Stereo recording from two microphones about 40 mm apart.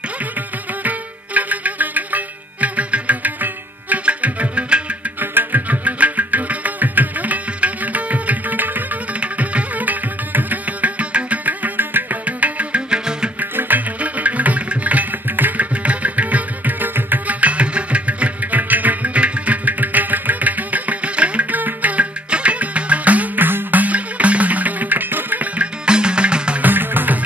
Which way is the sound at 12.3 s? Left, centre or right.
Right.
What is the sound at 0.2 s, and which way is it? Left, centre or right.
Music, right.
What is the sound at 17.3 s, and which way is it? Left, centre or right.
Music, right.